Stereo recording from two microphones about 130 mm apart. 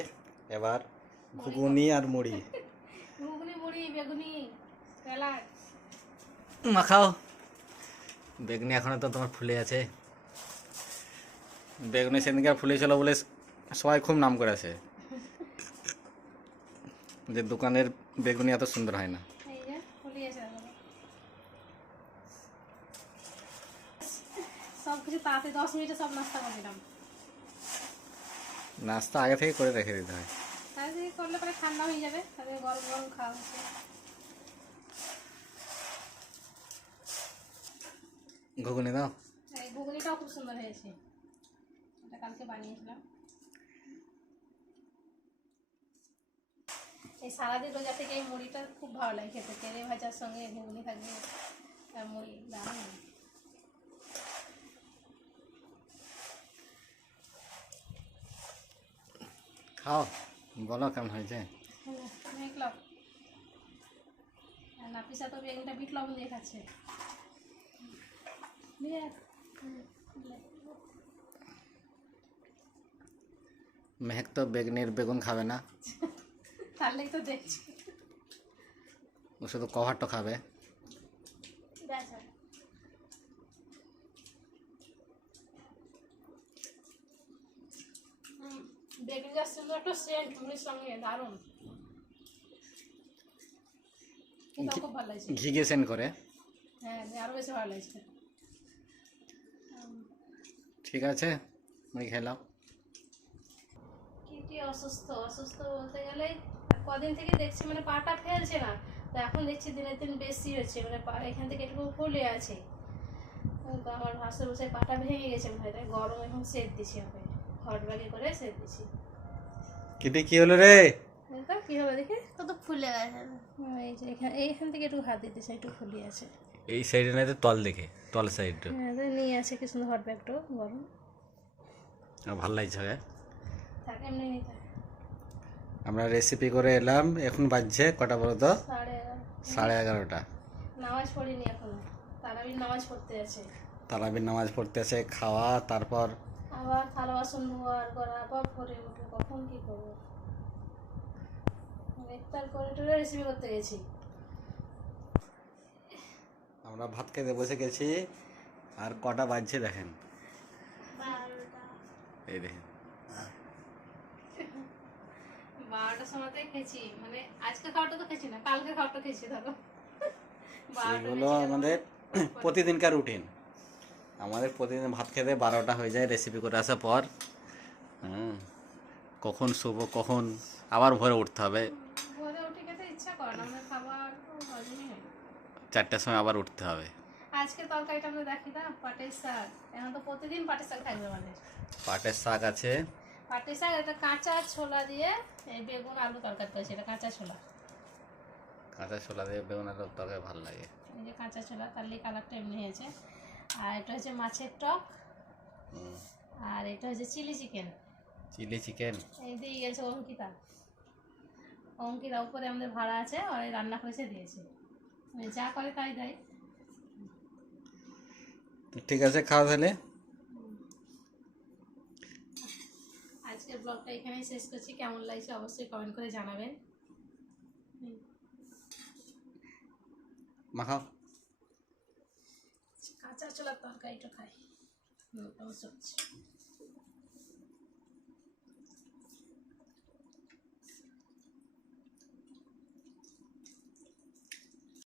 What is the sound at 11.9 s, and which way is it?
Speech, 15° left (ahead or behind).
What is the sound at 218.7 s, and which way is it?
Speech, 35° left (ahead or behind).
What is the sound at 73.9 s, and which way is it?
Speech, 25° left (ahead or behind).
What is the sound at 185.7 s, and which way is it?
Speech, 20° left (ahead or behind).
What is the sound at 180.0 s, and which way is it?
A woman's voice, 10° left (ahead or behind).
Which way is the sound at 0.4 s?
15° left (ahead or behind).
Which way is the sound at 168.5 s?
15° left (ahead or behind).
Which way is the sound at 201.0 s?
60° left (ahead or behind).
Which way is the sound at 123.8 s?
90° left.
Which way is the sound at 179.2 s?
25° left (ahead or behind).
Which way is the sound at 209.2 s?
50° left (ahead or behind).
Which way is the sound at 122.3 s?
5° right (ahead or behind).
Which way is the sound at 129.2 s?
85° left.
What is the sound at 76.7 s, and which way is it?
A woman's voice, 25° left (ahead or behind).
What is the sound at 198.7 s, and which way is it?
Speech, 5° left (ahead or behind).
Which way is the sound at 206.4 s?
55° left (ahead or behind).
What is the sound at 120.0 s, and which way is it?
Speech, 20° left (ahead or behind).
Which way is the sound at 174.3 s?
15° left (ahead or behind).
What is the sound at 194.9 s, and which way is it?
A woman's voice, 50° left (ahead or behind).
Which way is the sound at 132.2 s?
15° left (ahead or behind).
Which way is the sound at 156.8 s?
15° left (ahead or behind).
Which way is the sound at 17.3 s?
35° left (ahead or behind).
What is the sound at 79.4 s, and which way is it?
Speech, 35° left (ahead or behind).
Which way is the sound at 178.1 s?
20° left (ahead or behind).